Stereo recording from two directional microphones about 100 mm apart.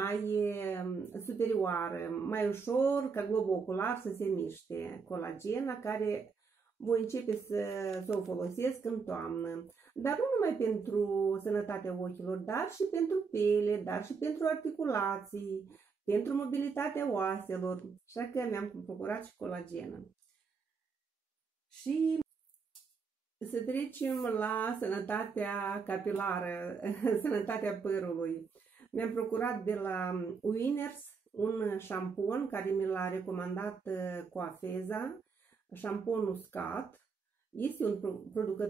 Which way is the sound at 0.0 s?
20° left (ahead or behind).